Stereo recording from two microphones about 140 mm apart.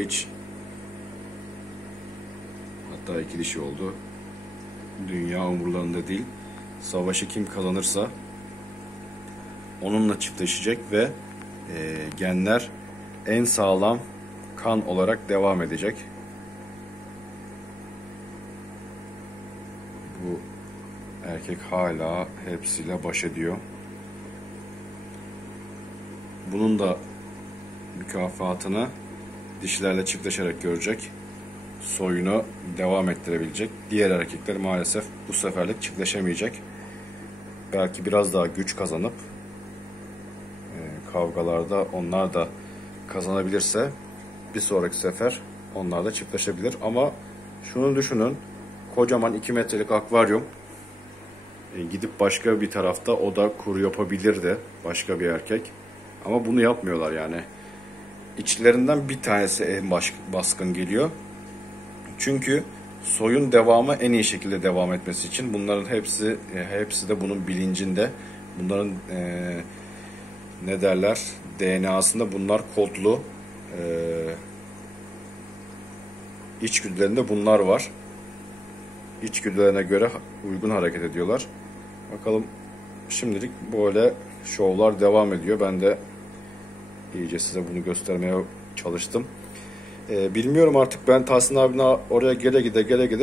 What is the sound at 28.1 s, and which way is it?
Speech, centre (ahead or behind).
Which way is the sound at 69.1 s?
Centre (ahead or behind).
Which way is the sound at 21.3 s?
5° left (ahead or behind).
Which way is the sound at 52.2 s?
15° right (ahead or behind).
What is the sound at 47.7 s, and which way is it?
Speech, 10° left (ahead or behind).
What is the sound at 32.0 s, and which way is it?
Speech, 5° left (ahead or behind).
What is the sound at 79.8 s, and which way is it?
Speech, 15° left (ahead or behind).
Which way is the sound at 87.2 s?
10° left (ahead or behind).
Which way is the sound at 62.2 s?
5° left (ahead or behind).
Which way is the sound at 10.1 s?
55° right (ahead or behind).